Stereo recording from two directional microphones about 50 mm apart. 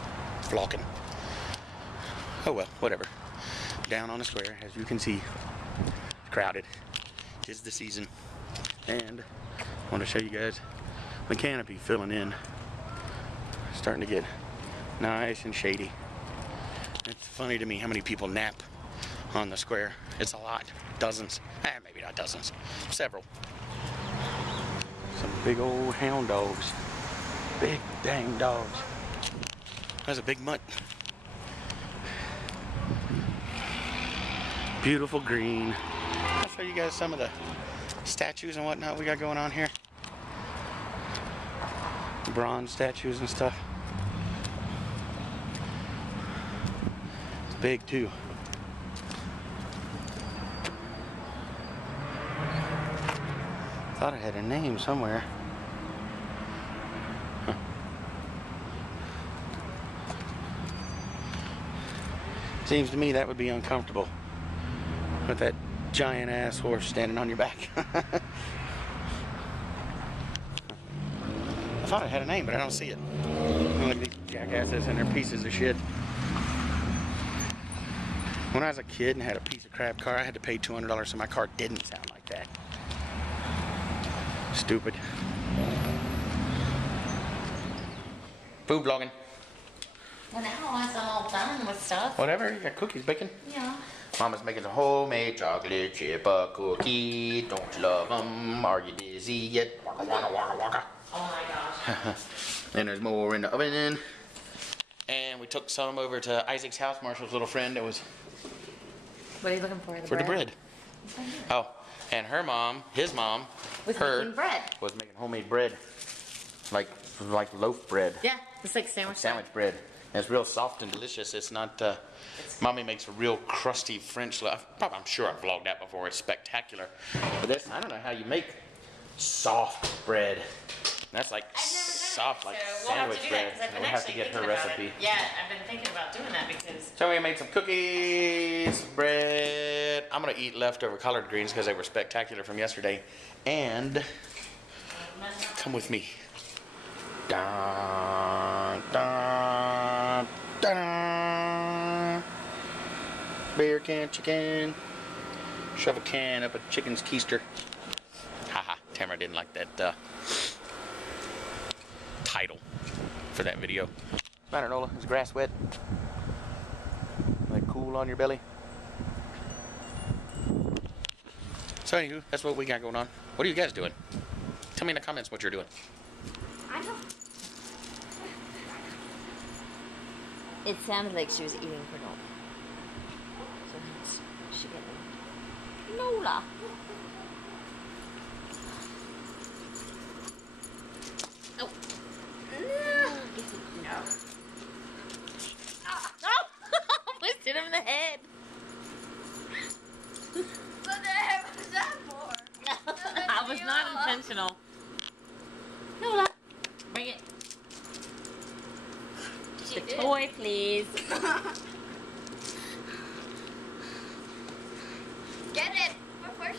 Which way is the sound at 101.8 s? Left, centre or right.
Centre.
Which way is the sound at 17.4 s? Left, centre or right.
Centre.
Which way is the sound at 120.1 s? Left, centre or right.
Left.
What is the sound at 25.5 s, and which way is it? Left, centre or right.
Speech, right.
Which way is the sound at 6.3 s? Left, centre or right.
Centre.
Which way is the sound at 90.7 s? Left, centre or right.
Centre.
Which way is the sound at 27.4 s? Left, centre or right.
Right.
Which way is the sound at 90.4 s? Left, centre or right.
Left.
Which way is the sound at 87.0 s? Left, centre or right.
Centre.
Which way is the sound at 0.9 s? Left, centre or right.
Centre.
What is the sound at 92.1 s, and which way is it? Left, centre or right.
A woman's voice, centre.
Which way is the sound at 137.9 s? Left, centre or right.
Left.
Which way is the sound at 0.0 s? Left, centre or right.
Centre.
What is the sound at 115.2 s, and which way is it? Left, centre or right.
Speech, left.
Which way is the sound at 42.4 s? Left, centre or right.
Centre.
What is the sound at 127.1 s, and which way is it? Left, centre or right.
Speech, left.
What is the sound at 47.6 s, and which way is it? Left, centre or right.
Speech, centre.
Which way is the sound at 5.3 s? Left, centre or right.
Left.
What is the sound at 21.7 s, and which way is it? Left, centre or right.
Speech, centre.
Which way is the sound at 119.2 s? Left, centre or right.
Left.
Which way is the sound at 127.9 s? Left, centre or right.
Centre.